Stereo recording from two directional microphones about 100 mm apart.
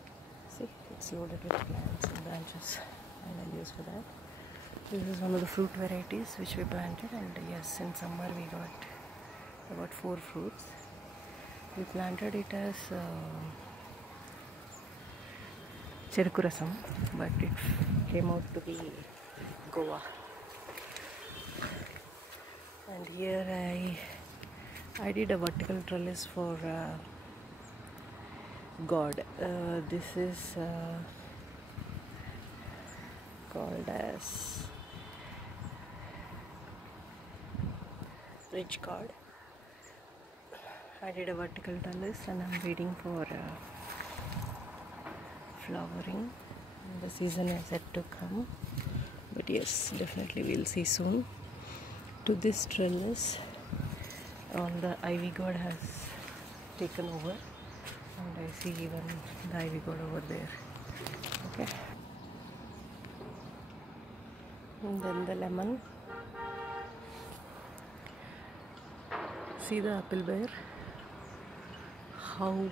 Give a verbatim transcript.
See, it's loaded with plants and branches, and I'll use for that. This is one of the fruit varieties which we planted, and yes, in summer we got about four fruits. We planted it as uh, Cheruku Rasam, but it came out to be Goa. And here I I did a vertical trellis for uh, God. Uh, this is uh, called as Ridge Gourd. I did a vertical trellis and I'm waiting for uh, flowering. The season is yet to come, but yes, definitely we'll see soon. To this trellis, all the ivy gourd has taken over, and I see even the ivy gourd over there. Okay, and then the lemon. See the apple bear, how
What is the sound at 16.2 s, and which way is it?
Speech, centre (ahead or behind).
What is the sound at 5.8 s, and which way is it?
Speech, 10° right (ahead or behind).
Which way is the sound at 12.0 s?
5° left (ahead or behind).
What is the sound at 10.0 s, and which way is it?
Speech, 5° left (ahead or behind).